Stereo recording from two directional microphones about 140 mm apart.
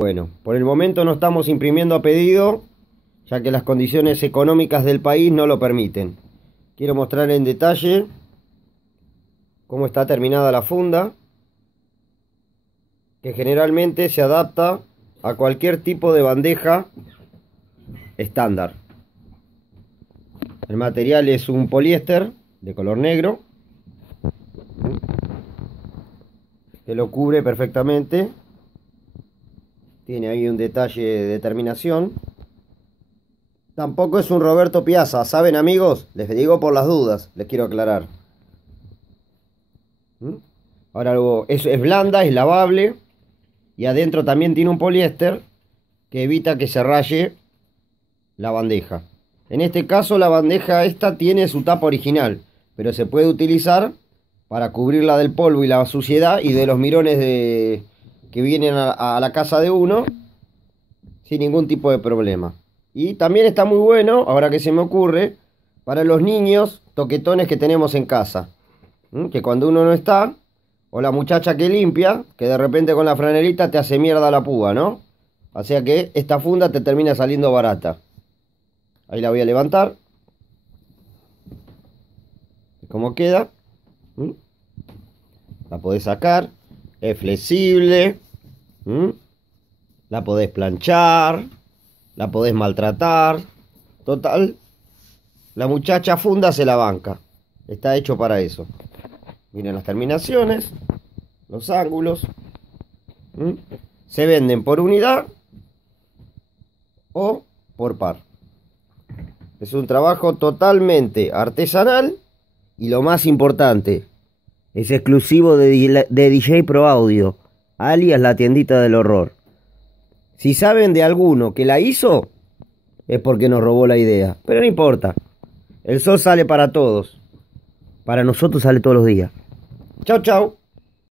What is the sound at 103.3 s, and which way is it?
Speech, centre (ahead or behind).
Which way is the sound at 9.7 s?
10° left (ahead or behind).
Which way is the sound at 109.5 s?
15° left (ahead or behind).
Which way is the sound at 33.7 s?
5° left (ahead or behind).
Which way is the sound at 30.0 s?
5° left (ahead or behind).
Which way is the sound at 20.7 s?
10° left (ahead or behind).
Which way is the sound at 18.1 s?
10° left (ahead or behind).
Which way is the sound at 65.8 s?
10° left (ahead or behind).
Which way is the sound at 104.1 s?
10° left (ahead or behind).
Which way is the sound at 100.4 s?
10° right (ahead or behind).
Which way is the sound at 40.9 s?
10° left (ahead or behind).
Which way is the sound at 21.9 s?
5° left (ahead or behind).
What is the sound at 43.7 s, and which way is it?
Speech, 5° left (ahead or behind).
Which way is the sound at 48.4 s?
10° left (ahead or behind).